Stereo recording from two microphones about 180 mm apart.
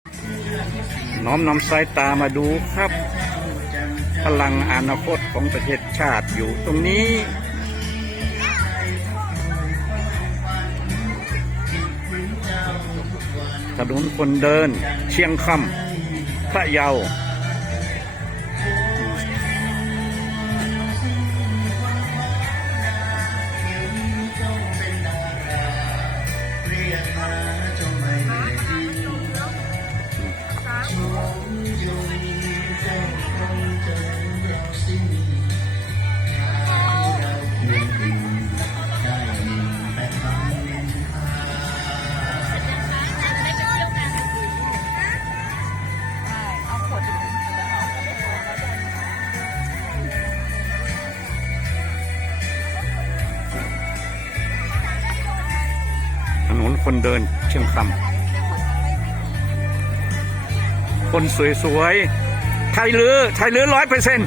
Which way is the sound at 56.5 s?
10° right (ahead or behind).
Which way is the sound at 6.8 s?
15° right (ahead or behind).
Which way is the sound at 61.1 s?
5° right (ahead or behind).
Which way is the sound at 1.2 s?
10° right (ahead or behind).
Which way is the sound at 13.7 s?
10° right (ahead or behind).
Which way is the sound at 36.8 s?
25° left (ahead or behind).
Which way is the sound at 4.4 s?
5° right (ahead or behind).